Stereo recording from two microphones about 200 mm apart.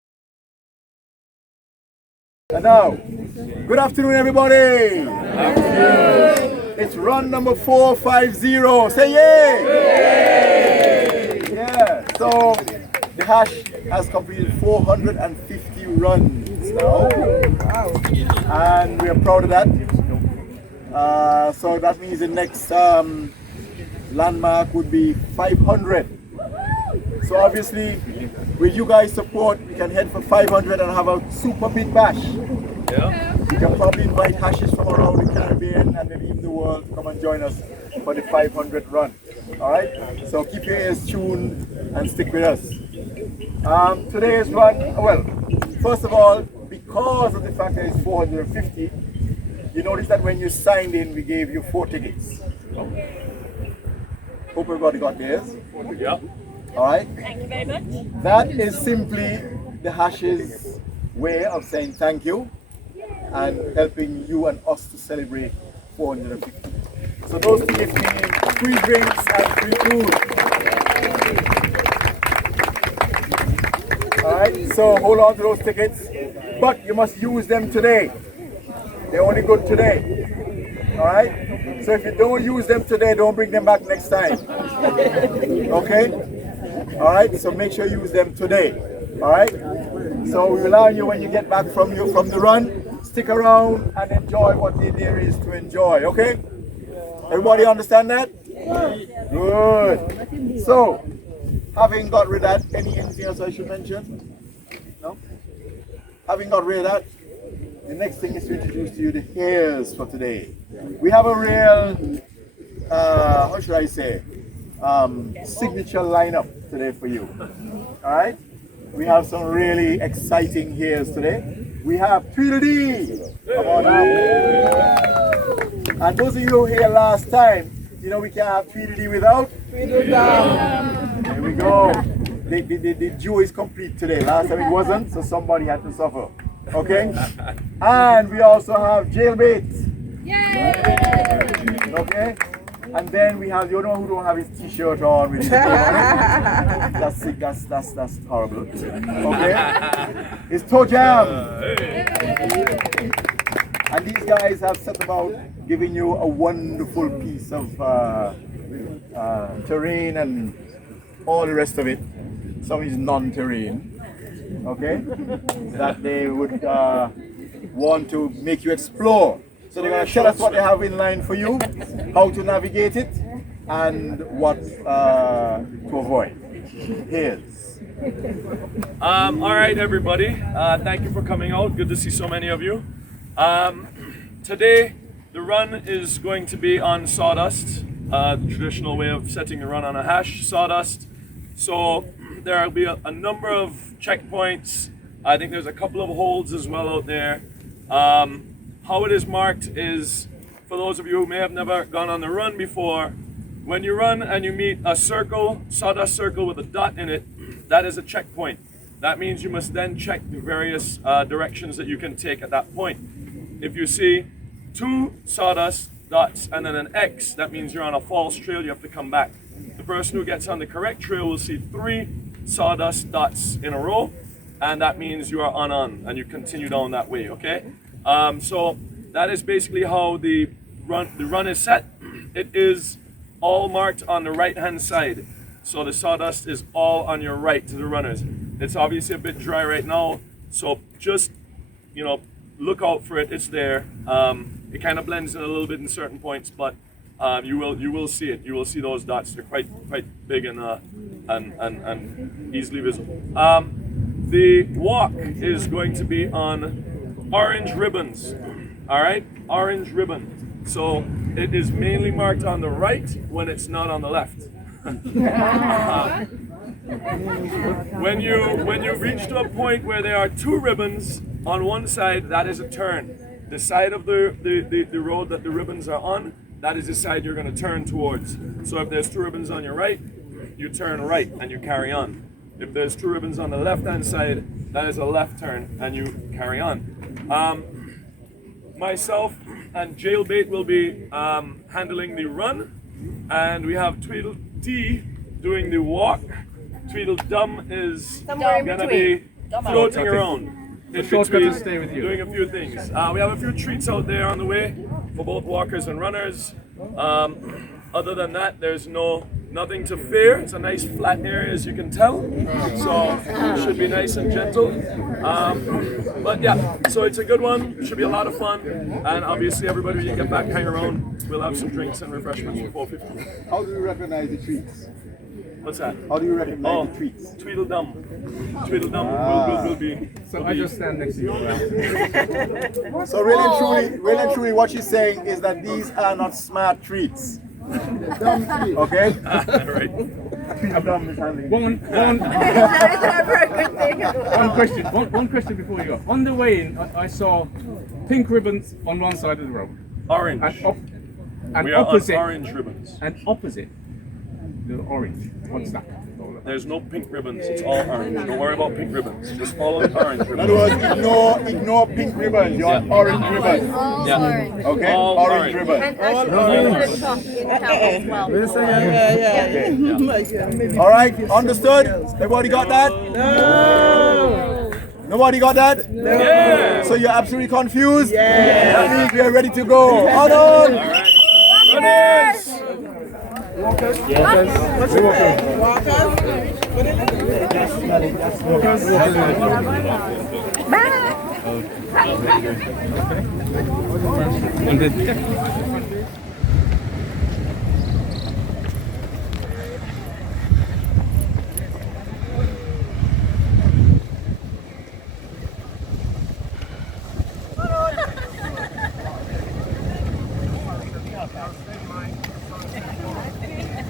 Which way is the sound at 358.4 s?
15° right (ahead or behind).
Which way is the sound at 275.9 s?
15° right (ahead or behind).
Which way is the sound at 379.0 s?
15° left (ahead or behind).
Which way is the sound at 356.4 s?
10° right (ahead or behind).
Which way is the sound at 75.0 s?
10° left (ahead or behind).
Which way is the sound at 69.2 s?
50° right (ahead or behind).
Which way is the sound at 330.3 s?
50° left (ahead or behind).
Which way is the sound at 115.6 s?
20° left (ahead or behind).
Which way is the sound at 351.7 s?
5° right (ahead or behind).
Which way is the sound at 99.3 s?
10° left (ahead or behind).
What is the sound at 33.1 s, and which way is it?
Speech, 50° right (ahead or behind).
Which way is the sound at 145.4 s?
15° right (ahead or behind).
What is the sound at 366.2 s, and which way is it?
Speech, 40° right (ahead or behind).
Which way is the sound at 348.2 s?
60° left (ahead or behind).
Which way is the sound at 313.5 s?
20° right (ahead or behind).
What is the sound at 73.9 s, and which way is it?
Run, 50° right (ahead or behind).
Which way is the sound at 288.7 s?
10° right (ahead or behind).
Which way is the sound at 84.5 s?
40° right (ahead or behind).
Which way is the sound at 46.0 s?
10° left (ahead or behind).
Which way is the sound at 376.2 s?
5° right (ahead or behind).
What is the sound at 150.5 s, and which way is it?
Speech, 15° left (ahead or behind).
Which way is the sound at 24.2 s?
20° left (ahead or behind).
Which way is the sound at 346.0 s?
50° left (ahead or behind).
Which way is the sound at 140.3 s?
50° right (ahead or behind).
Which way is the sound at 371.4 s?
30° left (ahead or behind).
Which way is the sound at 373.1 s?
35° right (ahead or behind).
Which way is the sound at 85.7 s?
15° left (ahead or behind).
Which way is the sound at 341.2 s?
5° left (ahead or behind).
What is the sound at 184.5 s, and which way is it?
Speech, 10° right (ahead or behind).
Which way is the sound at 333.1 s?
20° left (ahead or behind).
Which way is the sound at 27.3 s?
15° left (ahead or behind).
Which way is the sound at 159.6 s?
15° left (ahead or behind).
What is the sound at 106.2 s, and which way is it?
Speech, 20° left (ahead or behind).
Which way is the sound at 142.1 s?
15° left (ahead or behind).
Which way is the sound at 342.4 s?
10° left (ahead or behind).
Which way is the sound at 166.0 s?
25° left (ahead or behind).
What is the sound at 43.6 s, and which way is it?
Speech, 10° left (ahead or behind).